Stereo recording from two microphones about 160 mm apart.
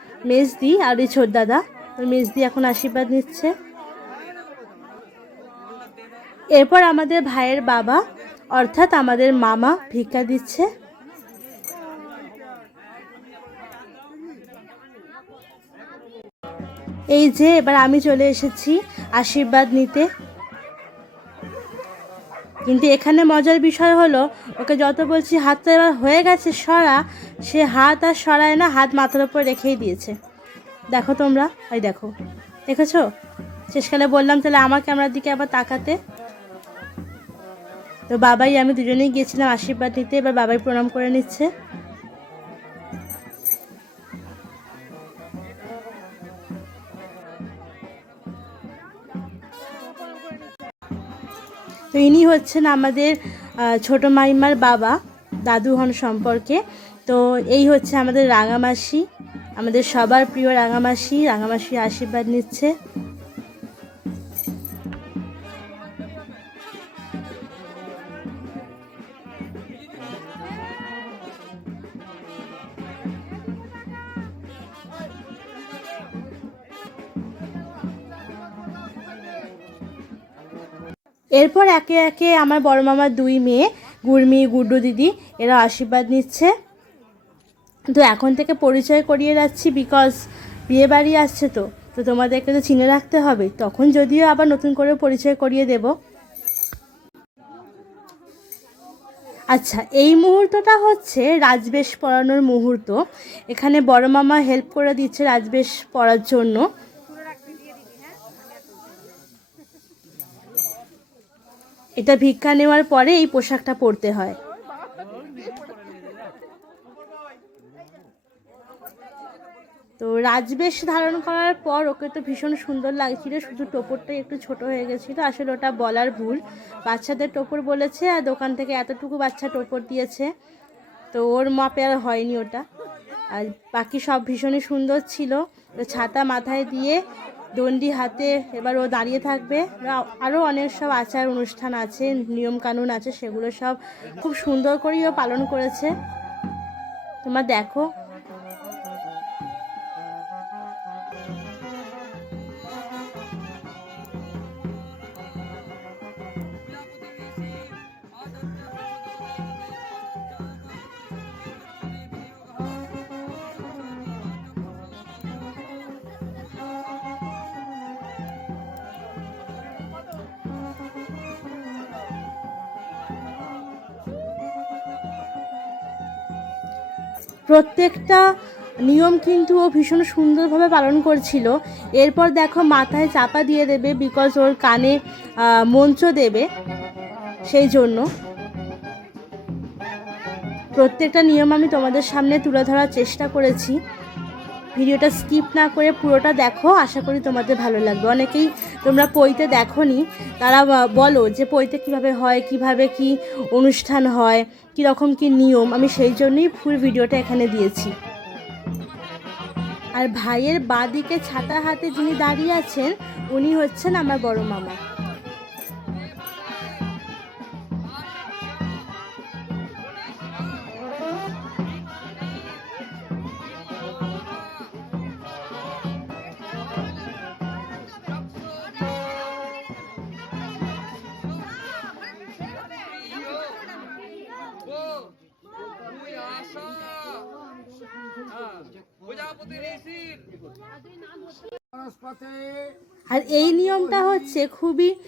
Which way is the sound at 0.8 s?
10° left (ahead or behind).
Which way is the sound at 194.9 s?
15° left (ahead or behind).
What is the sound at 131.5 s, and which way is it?
A woman's voice, 10° left (ahead or behind).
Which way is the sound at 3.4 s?
15° left (ahead or behind).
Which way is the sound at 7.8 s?
25° left (ahead or behind).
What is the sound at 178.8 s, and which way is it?
A woman's voice, 20° left (ahead or behind).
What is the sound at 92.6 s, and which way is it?
A woman's voice, 20° left (ahead or behind).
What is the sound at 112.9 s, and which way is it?
A woman's voice, 15° left (ahead or behind).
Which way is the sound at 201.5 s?
10° left (ahead or behind).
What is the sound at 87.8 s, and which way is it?
Speech, 20° left (ahead or behind).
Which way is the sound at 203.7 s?
20° left (ahead or behind).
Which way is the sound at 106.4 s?
5° left (ahead or behind).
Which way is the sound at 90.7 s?
20° left (ahead or behind).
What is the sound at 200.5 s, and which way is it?
A woman's voice, 20° left (ahead or behind).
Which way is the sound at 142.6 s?
20° left (ahead or behind).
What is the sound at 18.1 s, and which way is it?
A woman's voice, 15° left (ahead or behind).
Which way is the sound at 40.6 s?
5° left (ahead or behind).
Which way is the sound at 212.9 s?
5° left (ahead or behind).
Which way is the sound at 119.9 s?
15° left (ahead or behind).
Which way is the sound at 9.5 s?
20° left (ahead or behind).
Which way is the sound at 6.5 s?
20° left (ahead or behind).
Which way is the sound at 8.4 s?
10° left (ahead or behind).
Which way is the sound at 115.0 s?
Centre (ahead or behind).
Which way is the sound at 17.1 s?
15° left (ahead or behind).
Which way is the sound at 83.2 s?
25° left (ahead or behind).